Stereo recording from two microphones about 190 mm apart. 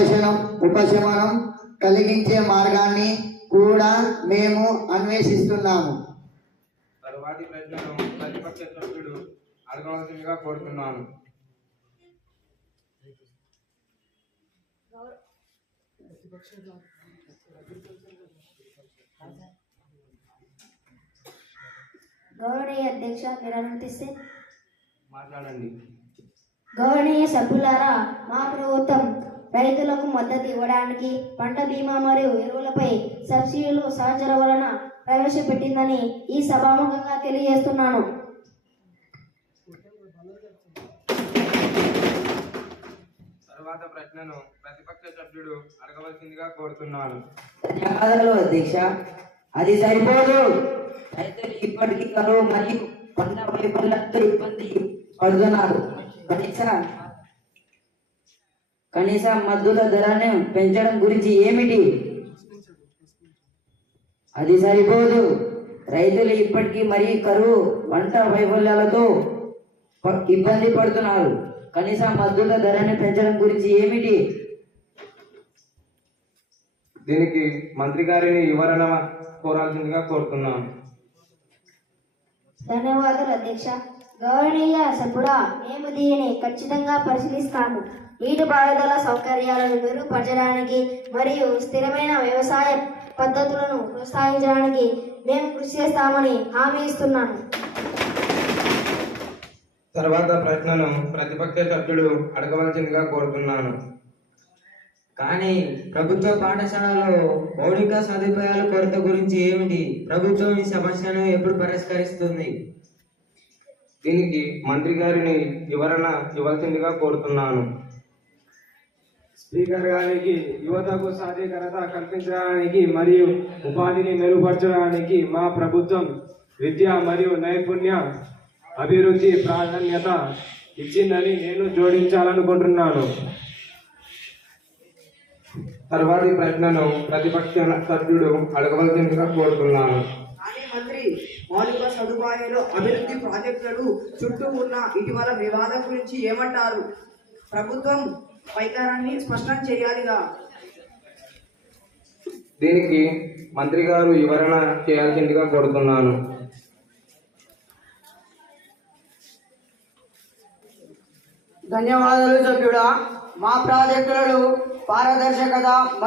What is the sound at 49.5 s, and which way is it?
Speech, 35° right (ahead or behind).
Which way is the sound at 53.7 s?
35° right (ahead or behind).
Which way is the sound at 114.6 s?
30° right (ahead or behind).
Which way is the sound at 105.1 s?
50° right (ahead or behind).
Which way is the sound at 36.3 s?
35° right (ahead or behind).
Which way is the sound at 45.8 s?
Centre (ahead or behind).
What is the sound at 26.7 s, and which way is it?
A woman's voice, 35° right (ahead or behind).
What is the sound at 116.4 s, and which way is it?
A man's voice, 25° right (ahead or behind).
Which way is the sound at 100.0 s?
35° right (ahead or behind).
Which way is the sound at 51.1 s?
35° right (ahead or behind).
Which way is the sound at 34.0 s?
35° right (ahead or behind).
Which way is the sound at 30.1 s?
35° right (ahead or behind).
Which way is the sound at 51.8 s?
35° right (ahead or behind).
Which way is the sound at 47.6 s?
35° right (ahead or behind).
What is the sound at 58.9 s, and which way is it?
Speech, 35° right (ahead or behind).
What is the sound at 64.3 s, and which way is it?
Speech, 35° right (ahead or behind).